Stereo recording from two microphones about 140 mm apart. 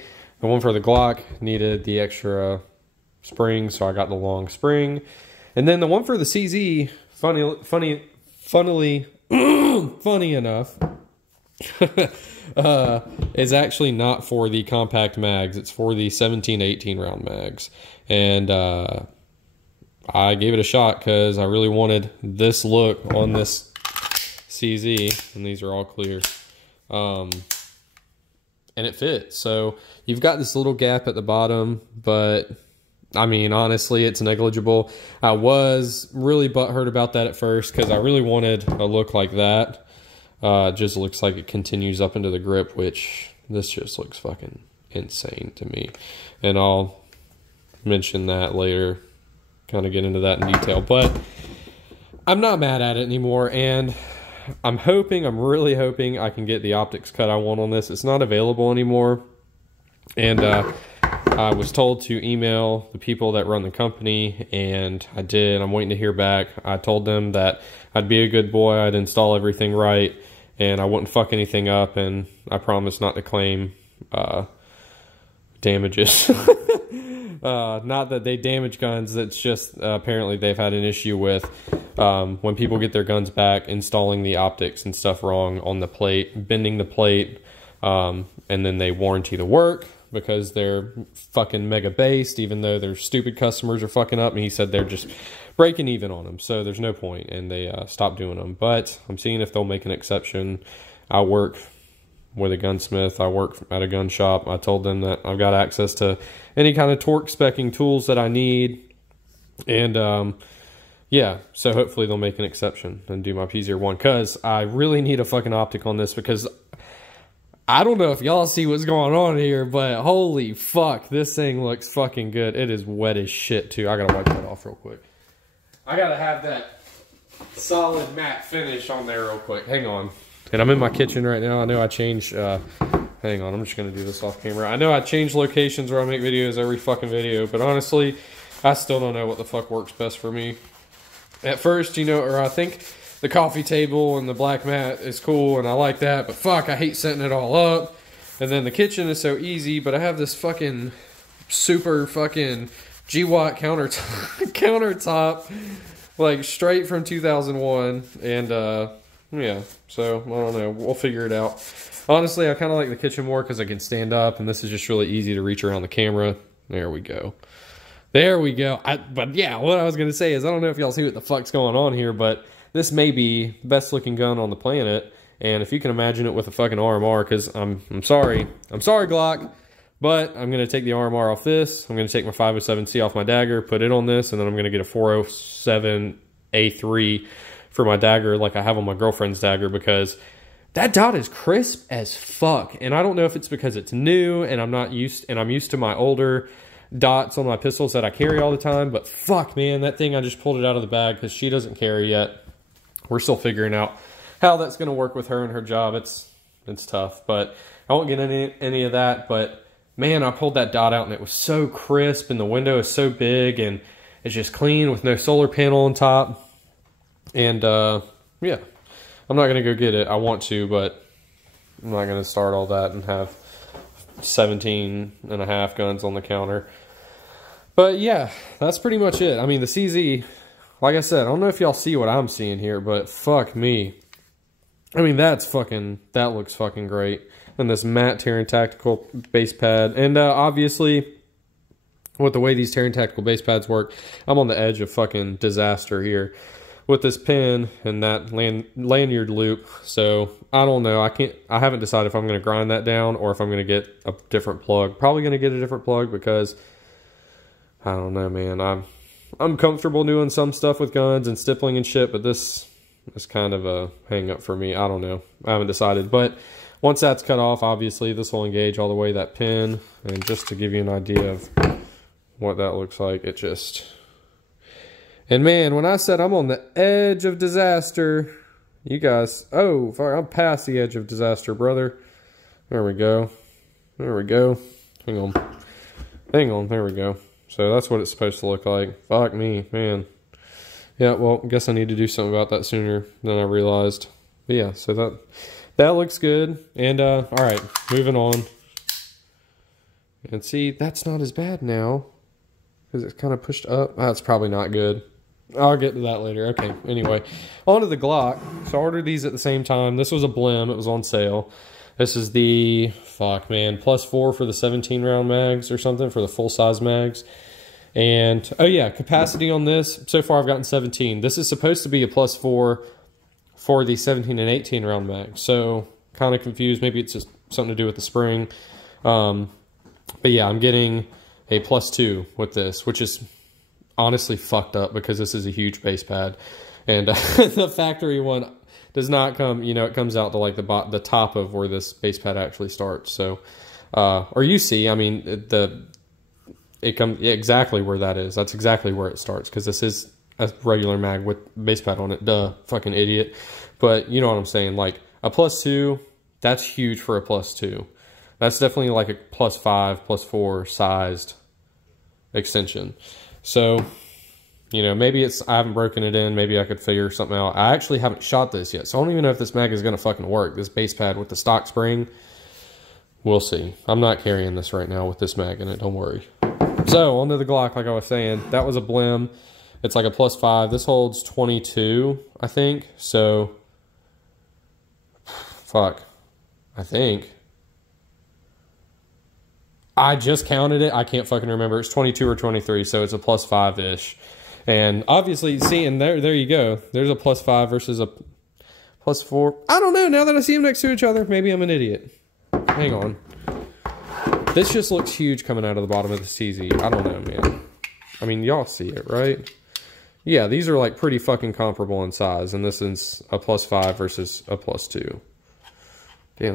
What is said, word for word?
The one for the Glock needed the extra spring, so I got the long spring. And then the one for the C Z, funny, funny, funnily, funny enough, uh, is actually not for the compact mags. It's for the seventeen, eighteen round mags. And uh, I gave it a shot because I really wanted this look on this C Z. And these are all clear. Um, and it fits. So you've got this little gap at the bottom, but I mean, honestly, it's negligible. I was really butthurt about that at first because I really wanted a look like that. Uh, it just looks like it continues up into the grip, which this just looks fucking insane to me. And I'll mention that later, kind of get into that in detail. But I'm not mad at it anymore, and I'm hoping, I'm really hoping I can get the optics cut I want on this. It's not available anymore. And uh, I was told to email the people that run the company, and I did. I'm waiting to hear back. I told them that I'd be a good boy, I'd install everything right, and I wouldn't fuck anything up, and I promised not to claim uh, damages. uh, not that they damage guns, it's just uh, apparently they've had an issue with um, when people get their guns back, installing the optics and stuff wrong on the plate, bending the plate, um, and then they warranty the work because they're fucking mega based, even though their stupid customers are fucking up. And he said they're just breaking even on them, so there's no point, and they uh, stopped doing them. But I'm seeing if they'll make an exception. I work with a gunsmith. I work at a gun shop. I told them that I've got access to any kind of torque specking tools that I need. And um, yeah, so hopefully they'll make an exception and do my P zero one, because I really need a fucking optic on this, because I don't know if y'all see what's going on here, but holy fuck, this thing looks fucking good. It is wet as shit too. I gotta wipe that off real quick. I gotta have that solid matte finish on there real quick. Hang on. And I'm in my kitchen right now. I know I change, uh, hang on, I'm just gonna do this off camera. I know I change locations where I make videos every fucking video, but honestly, I still don't know what the fuck works best for me. At first, you know, or I think the coffee table and the black mat is cool, and I like that, but fuck, I hate setting it all up. And then the kitchen is so easy, but I have this fucking super fucking G Watt countertop, countertop, like straight from two thousand one, and uh, yeah, so I don't know, we'll figure it out. Honestly, I kind of like the kitchen more because I can stand up, and this is just really easy to reach around the camera. There we go. There we go. I, but yeah, what I was going to say is I don't know if y'all see what the fuck's going on here, but this may be the best looking gun on the planet, and if you can imagine it with a fucking R M R, because I'm, I'm sorry, I'm sorry Glock, but I'm going to take the R M R off this, I'm going to take my five oh seven C off my dagger, put it on this, and then I'm going to get a four oh seven A three for my dagger like I have on my girlfriend's dagger, because that dot is crisp as fuck, and I don't know if it's because it's new, and I'm not used, and I'm used to my older dots on my pistols that I carry all the time, but fuck man, that thing, I just pulled it out of the bag because she doesn't carry yet. We're still figuring out how that's going to work with her and her job. It's it's tough, but I won't get any any of that. But man, I pulled that dot out and it was so crisp, and the window is so big, and it's just clean with no solar panel on top. And uh, yeah, I'm not gonna go get it. I want to, but I'm not gonna start all that and have seventeen and a half guns on the counter. But yeah, that's pretty much it. I mean, the C Z, like I said, I don't know if y'all see what I'm seeing here, but fuck me. I mean, that's fucking, that looks fucking great. And this matte Taran Tactical base pad. And uh, obviously, with the way these Taran Tactical base pads work, I'm on the edge of fucking disaster here with this pin and that lan lanyard loop. So I don't know. I can't, I haven't decided if I'm going to grind that down or if I'm going to get a different plug. Probably going to get a different plug because I don't know, man. I'm, I'm comfortable doing some stuff with guns and stippling and shit, but this is kind of a hang up for me. I don't know. I haven't decided, but once that's cut off, obviously this will engage all the way that pin. And just to give you an idea of what that looks like, it just, and man, when I said I'm on the edge of disaster, you guys, oh, fuck, I'm past the edge of disaster, brother. There we go. There we go. Hang on. Hang on, there we go. So that's what it's supposed to look like. Fuck me, man. Yeah, well, I guess I need to do something about that sooner than I realized. But yeah, so that that looks good. And, uh, all right, moving on. And see, that's not as bad now. Because it's kind of pushed up. That's probably not good. I'll get to that later. Okay, anyway. On to the Glock. So I ordered these at the same time. This was a Blim. It was on sale. This is the, fuck man, plus four for the seventeen round mags or something for the full size mags. And, oh yeah, capacity on this, so far I've gotten seventeen. This is supposed to be a plus four for the seventeen and eighteen round mags. So, kind of confused. Maybe it's just something to do with the spring. Um, but yeah, I'm getting a plus two with this, which is honestly fucked up because this is a huge base pad. And uh, the factory one does not come, you know, it comes out to like the bot, the top of where this base pad actually starts. So, uh, or you see, I mean, the, it comes exactly where that is. That's exactly where it starts because this is a regular mag with base pad on it. Duh, fucking idiot. But you know what I'm saying? Like a plus two, that's huge for a plus two. That's definitely like a plus five, plus four sized extension. So, you know, maybe it's, I haven't broken it in. Maybe I could figure something out. I actually haven't shot this yet. So I don't even know if this mag is going to fucking work. This base pad with the stock spring. We'll see. I'm not carrying this right now with this mag in it. Don't worry. So, onto the Glock, like I was saying. That was a Blim. It's like a plus five. This holds twenty-two, I think. So, fuck. I think. I just counted it. I can't fucking remember. It's twenty-two or twenty-three, so it's a plus five-ish. And obviously, see, and there, there you go. There's a plus five versus a plus four. I don't know. Now that I see them next to each other, maybe I'm an idiot. Hang on. This just looks huge coming out of the bottom of the C Z. I don't know, man. I mean, y'all see it, right? Yeah, these are like pretty fucking comparable in size. And this is a plus five versus a plus two.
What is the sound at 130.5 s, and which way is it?
Speech, centre (ahead or behind).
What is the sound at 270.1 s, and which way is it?
Speech, 5° left (ahead or behind).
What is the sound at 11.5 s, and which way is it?
Speech, 65° left (ahead or behind).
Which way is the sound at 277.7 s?
20° left (ahead or behind).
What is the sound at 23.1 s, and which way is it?
Speech, 80° left.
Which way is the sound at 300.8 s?
45° left (ahead or behind).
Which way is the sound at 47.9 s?
35° left (ahead or behind).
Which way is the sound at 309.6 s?
45° left (ahead or behind).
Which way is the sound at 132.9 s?
Centre (ahead or behind).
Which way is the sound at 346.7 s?
20° left (ahead or behind).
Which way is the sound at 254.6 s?
15° left (ahead or behind).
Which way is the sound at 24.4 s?
65° left (ahead or behind).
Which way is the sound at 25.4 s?
55° left (ahead or behind).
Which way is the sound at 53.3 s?
15° left (ahead or behind).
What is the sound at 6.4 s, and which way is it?
Speech, 60° left (ahead or behind).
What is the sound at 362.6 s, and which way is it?
Speech, 35° left (ahead or behind).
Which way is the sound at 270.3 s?
20° left (ahead or behind).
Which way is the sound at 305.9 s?
45° left (ahead or behind).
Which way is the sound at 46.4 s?
35° left (ahead or behind).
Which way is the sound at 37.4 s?
60° left (ahead or behind).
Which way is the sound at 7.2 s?
20° left (ahead or behind).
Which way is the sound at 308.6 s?
15° right (ahead or behind).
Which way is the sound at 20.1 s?
50° left (ahead or behind).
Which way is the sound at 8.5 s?
60° left (ahead or behind).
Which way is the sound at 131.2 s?
40° right (ahead or behind).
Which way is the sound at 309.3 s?
20° left (ahead or behind).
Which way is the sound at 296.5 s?
55° left (ahead or behind).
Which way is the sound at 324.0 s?
25° left (ahead or behind).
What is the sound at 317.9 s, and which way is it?
Speech, 55° left (ahead or behind).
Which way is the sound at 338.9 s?
25° left (ahead or behind).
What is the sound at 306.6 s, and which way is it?
Speech, 45° left (ahead or behind).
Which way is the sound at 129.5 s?
30° left (ahead or behind).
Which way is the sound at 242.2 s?
15° left (ahead or behind).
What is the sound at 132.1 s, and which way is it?
Speech, 25° right (ahead or behind).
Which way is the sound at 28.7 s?
30° left (ahead or behind).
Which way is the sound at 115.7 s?
15° left (ahead or behind).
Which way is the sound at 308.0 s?
Centre (ahead or behind).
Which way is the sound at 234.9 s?
20° left (ahead or behind).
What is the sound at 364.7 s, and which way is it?
Speech, 30° left (ahead or behind).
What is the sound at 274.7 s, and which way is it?
Gasp, 50° left (ahead or behind).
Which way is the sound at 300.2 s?
60° left (ahead or behind).